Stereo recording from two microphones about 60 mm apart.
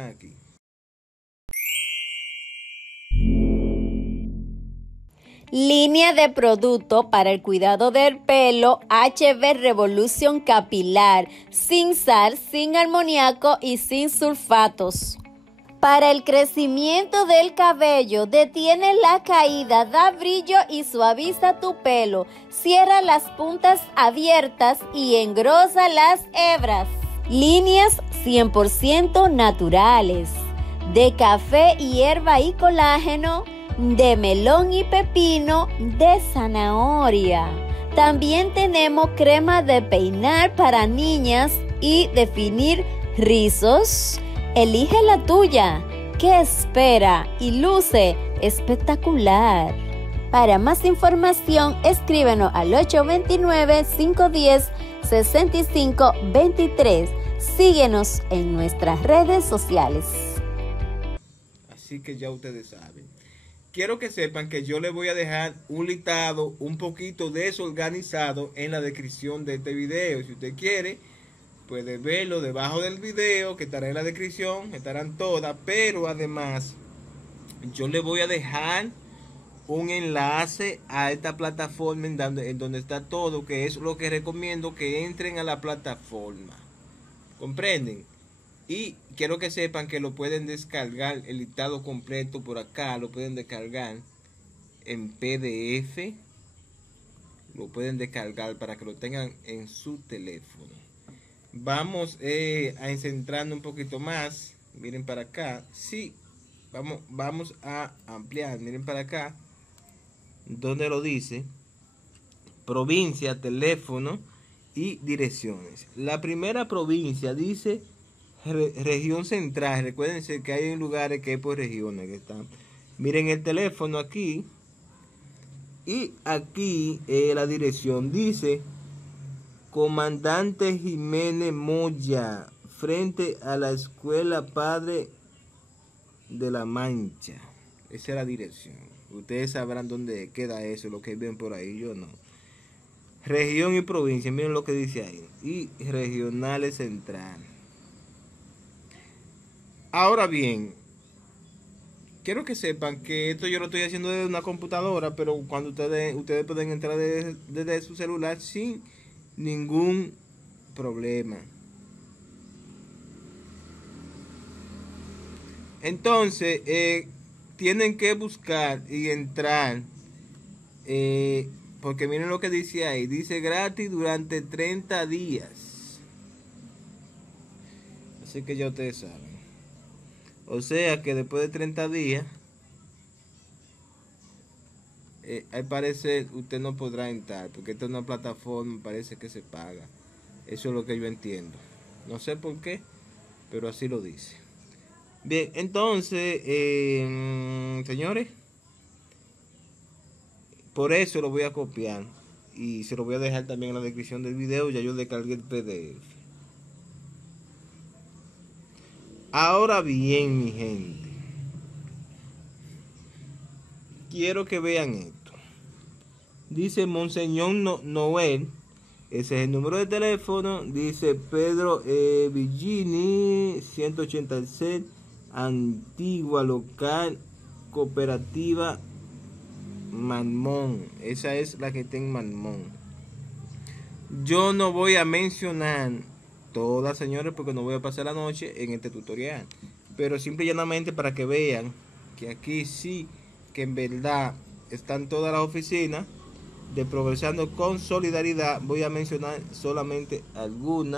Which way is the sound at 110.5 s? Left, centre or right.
Centre.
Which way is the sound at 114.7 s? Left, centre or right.
Left.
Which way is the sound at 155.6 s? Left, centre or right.
Centre.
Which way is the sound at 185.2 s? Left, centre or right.
Centre.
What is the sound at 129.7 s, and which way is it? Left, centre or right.
Speech, left.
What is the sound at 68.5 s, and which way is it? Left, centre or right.
Speech, left.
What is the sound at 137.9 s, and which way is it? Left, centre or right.
Speech, centre.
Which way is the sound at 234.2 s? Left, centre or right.
Centre.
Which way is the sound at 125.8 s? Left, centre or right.
Left.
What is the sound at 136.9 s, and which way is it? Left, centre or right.
Speech, left.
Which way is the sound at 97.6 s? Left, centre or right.
Centre.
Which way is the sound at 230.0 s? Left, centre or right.
Left.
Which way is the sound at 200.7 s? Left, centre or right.
Centre.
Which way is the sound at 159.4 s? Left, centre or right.
Left.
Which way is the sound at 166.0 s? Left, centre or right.
Centre.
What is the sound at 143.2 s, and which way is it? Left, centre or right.
A man's voice, left.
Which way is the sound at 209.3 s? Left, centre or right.
Centre.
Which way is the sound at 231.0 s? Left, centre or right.
Centre.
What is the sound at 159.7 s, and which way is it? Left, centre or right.
Speech, left.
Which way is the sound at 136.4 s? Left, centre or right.
Left.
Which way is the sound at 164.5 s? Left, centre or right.
Right.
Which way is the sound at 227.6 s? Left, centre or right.
Left.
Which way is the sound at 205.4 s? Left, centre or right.
Centre.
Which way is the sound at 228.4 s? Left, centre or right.
Left.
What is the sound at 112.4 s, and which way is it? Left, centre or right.
A man's voice, centre.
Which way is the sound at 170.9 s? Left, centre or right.
Centre.